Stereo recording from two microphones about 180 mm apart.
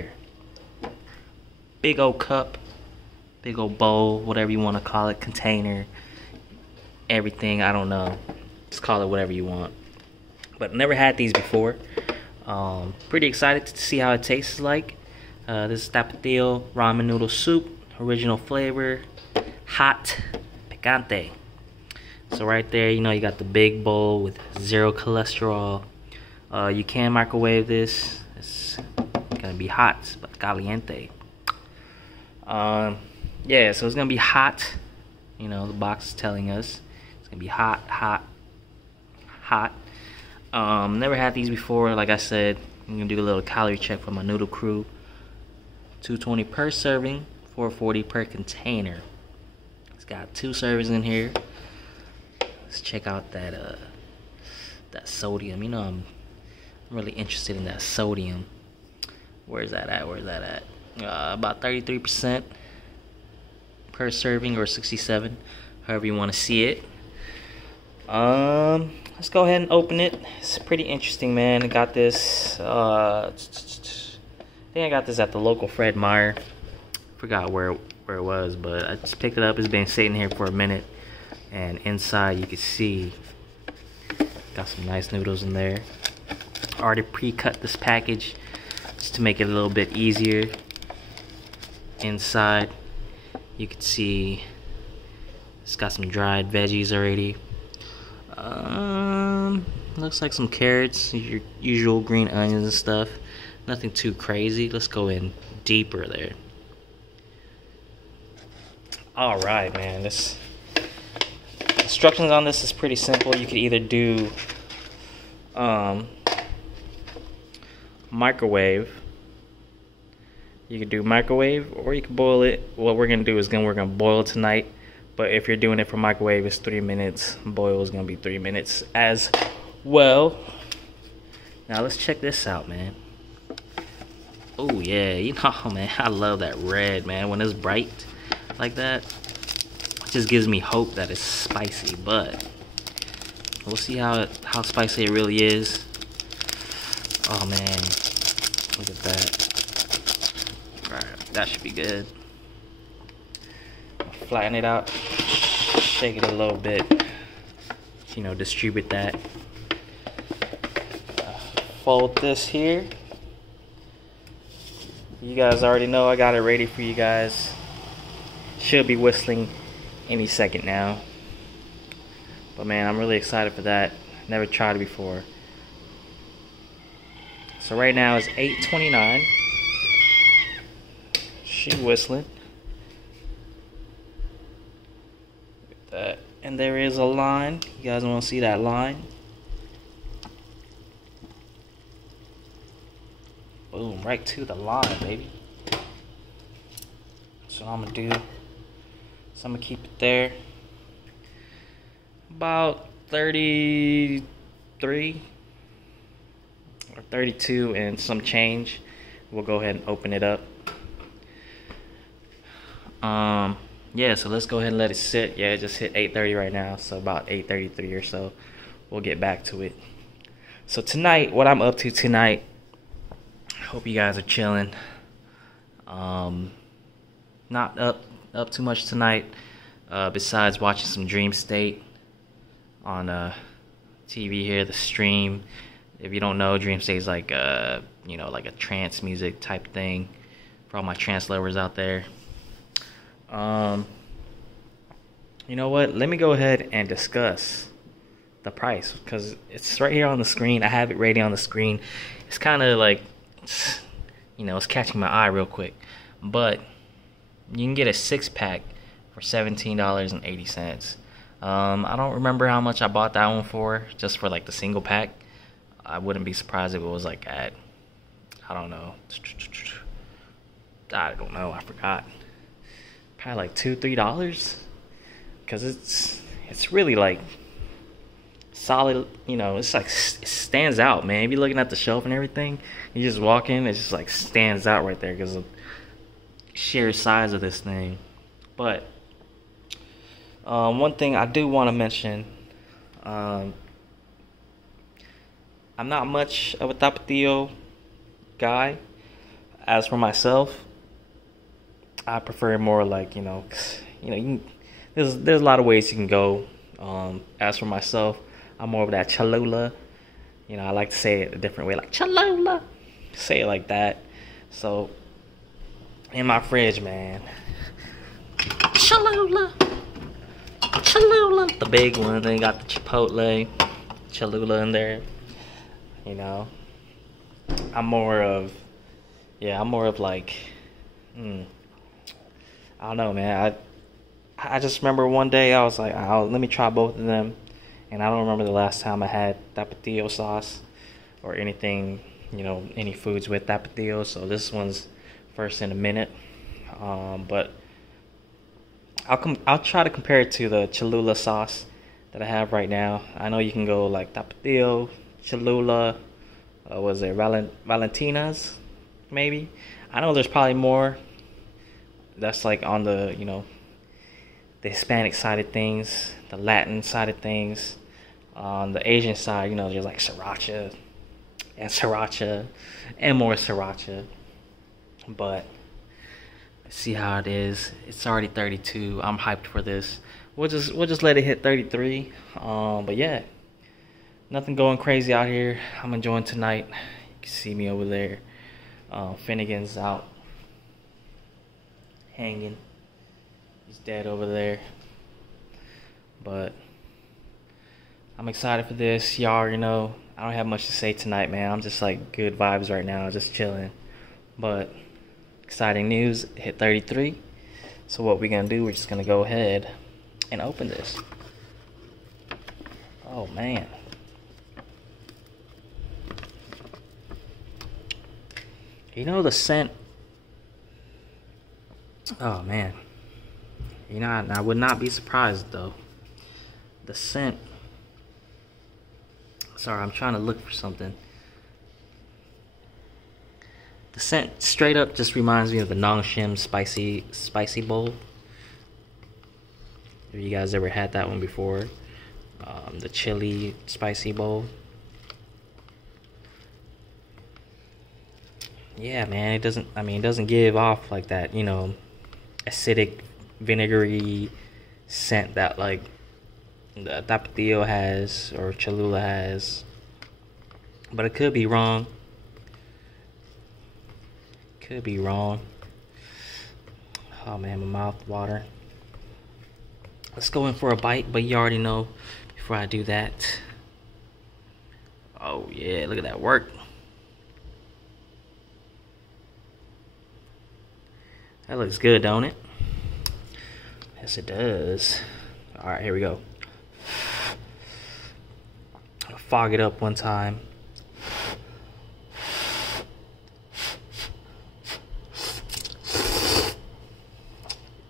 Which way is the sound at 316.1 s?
5° left (ahead or behind).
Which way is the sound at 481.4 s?
10° left (ahead or behind).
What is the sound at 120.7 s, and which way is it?
Speech, 5° left (ahead or behind).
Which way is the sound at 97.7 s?
20° left (ahead or behind).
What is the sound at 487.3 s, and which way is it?
Printer, 10° left (ahead or behind).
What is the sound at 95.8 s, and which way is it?
Speech, 10° left (ahead or behind).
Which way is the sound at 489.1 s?
5° left (ahead or behind).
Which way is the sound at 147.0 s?
10° left (ahead or behind).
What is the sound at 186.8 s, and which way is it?
Speech, 10° right (ahead or behind).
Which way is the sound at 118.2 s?
5° left (ahead or behind).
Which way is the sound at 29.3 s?
5° left (ahead or behind).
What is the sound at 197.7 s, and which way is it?
Speech, 10° left (ahead or behind).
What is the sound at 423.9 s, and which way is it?
Speech, 10° left (ahead or behind).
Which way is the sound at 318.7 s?
Centre (ahead or behind).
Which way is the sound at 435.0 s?
20° left (ahead or behind).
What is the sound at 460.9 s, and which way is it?
Speech, centre (ahead or behind).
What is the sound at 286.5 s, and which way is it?
Speech, 10° right (ahead or behind).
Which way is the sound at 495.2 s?
20° left (ahead or behind).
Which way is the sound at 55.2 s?
Centre (ahead or behind).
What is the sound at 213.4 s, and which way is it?
Speech, 5° left (ahead or behind).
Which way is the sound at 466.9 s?
5° left (ahead or behind).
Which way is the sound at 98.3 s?
10° left (ahead or behind).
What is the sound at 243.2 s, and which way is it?
Speech, 20° left (ahead or behind).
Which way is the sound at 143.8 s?
Centre (ahead or behind).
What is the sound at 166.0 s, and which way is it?
Speech, 5° left (ahead or behind).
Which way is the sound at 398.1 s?
5° right (ahead or behind).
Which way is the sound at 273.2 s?
10° left (ahead or behind).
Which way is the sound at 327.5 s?
5° left (ahead or behind).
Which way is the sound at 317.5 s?
20° left (ahead or behind).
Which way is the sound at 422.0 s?
15° left (ahead or behind).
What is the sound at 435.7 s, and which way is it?
Speech, 5° left (ahead or behind).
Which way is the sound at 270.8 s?
5° left (ahead or behind).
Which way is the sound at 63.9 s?
Centre (ahead or behind).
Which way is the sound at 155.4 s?
5° left (ahead or behind).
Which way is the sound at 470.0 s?
5° left (ahead or behind).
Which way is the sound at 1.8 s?
Centre (ahead or behind).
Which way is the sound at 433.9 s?
5° left (ahead or behind).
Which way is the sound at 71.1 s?
Centre (ahead or behind).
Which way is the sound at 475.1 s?
5° left (ahead or behind).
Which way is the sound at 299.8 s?
Centre (ahead or behind).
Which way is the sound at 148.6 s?
15° left (ahead or behind).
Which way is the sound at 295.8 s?
5° left (ahead or behind).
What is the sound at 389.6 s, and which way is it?
Speech, 20° left (ahead or behind).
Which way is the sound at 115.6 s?
5° left (ahead or behind).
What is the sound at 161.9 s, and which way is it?
Speech, 5° left (ahead or behind).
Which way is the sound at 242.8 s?
10° left (ahead or behind).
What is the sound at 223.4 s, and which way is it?
Speech, centre (ahead or behind).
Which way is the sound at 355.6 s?
10° left (ahead or behind).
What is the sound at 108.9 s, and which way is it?
Speech, 10° left (ahead or behind).